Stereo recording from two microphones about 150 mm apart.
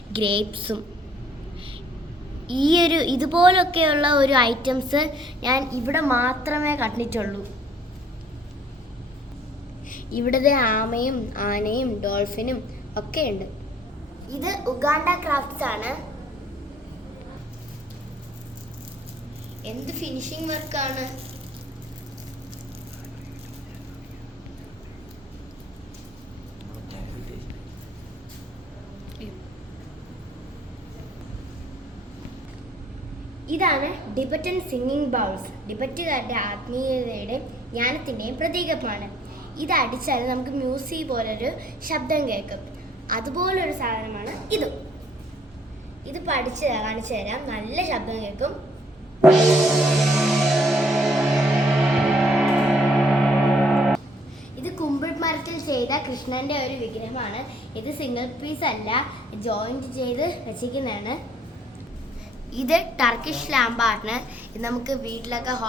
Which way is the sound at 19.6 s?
50° right (ahead or behind).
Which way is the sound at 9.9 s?
70° left (ahead or behind).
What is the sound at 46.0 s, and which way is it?
A woman's voice, 50° right (ahead or behind).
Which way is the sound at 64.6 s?
25° right (ahead or behind).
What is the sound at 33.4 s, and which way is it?
A woman's voice, 60° right (ahead or behind).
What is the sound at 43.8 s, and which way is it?
Music, 75° right (ahead or behind).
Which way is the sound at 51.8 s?
Centre (ahead or behind).